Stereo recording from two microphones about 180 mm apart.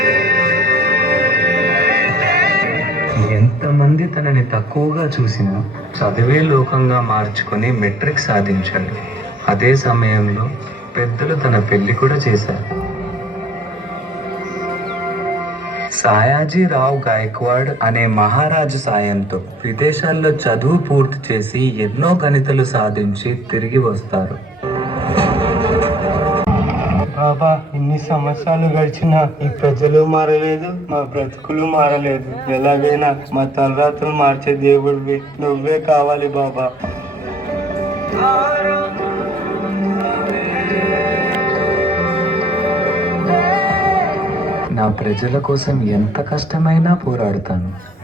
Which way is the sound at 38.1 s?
60° right (ahead or behind).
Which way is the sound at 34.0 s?
55° right (ahead or behind).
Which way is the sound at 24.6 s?
30° right (ahead or behind).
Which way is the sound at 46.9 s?
30° right (ahead or behind).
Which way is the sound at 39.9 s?
55° right (ahead or behind).